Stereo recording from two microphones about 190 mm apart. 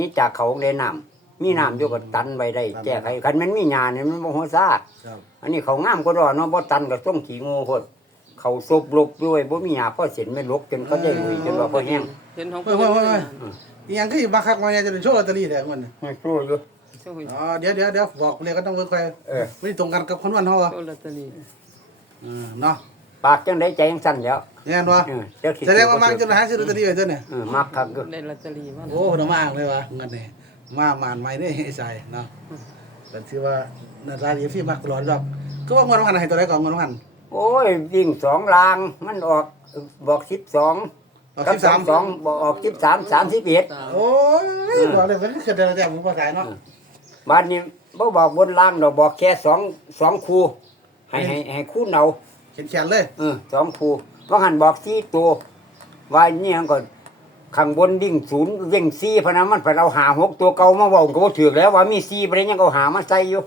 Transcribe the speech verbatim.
นี่จากเขาเลยน้ำมีน้ำอยู่กับตันไว้ได้แก้ไขคันมันมีหญ้าเนี่ยมันบ่หัวซาอันนี้เขางามก็รอเนาะบ่ตันก็ส่งขี้งูโพดเขาซบลบด้วยบ่มีหญ้าพอเส้นไม่ลกจนเขาได้ลุยจนว่าพอแห้งเห็นของเพิ่นอีหยังคือบักคักมาเนี่ยจะเป็นโชว์ลอตเตอรี่ได้มันน่ะโชว์อยู่อ๋อเดี๋ยวๆเดี๋ยวบอกเลยก็ต้องค่อยๆเออไม่ตรงกันกับคนวันเฮาอ่ะโชว์ลอตเตอรี่อือเนาะปากจังได๋ใจจังสั่นแล้วแม่นบ่แสดงว่ามักจนหาซื้อลอตเตอรี่ไว้ซั่นน่ะเออมักคักก็ได้ลอตเตอรี่มาโอ้ดอกมากเลยว่ะเงินนี่มาหมานใหม่เด้ไอ้ใส่เนาะก็ถือว่าน่ารายดีที่มักตลอดดอกคือว่างวดวันให้ตัวใดก่อนงวดวันโอ้ยวิ่งสองลางมันออกบอกสิบสองกับสามสองบอกออกสิบสาม สามสิบเอ็ดโอ้ยบอกเลยมันคือแต่ผมบ่ขายเนาะบ้านนี้บ่บอกบนล่างดอกบอกแค่สอง สองคู่ให้ให้ให้คู่เอาเขียนๆเลยเออสองคู่ว่าหันบอกสี่ตัวว่านี่ก็ข้างบนดิ่งศูนย์วิ่งสี่พะนะมันไปเอาหาหกตัวเก่ามาเว้าก็บ่ถูกแล้วว่ามีสี่บ่ได้ยังเอาหามาใส่อยู่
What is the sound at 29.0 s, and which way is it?
A man's voice, 55° right (ahead or behind).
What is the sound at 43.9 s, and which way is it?
Speech, 65° right (ahead or behind).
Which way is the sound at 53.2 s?
20° left (ahead or behind).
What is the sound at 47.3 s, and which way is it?
A man's voice, 20° left (ahead or behind).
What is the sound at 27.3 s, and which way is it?
Speech, 15° left (ahead or behind).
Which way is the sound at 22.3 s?
65° right (ahead or behind).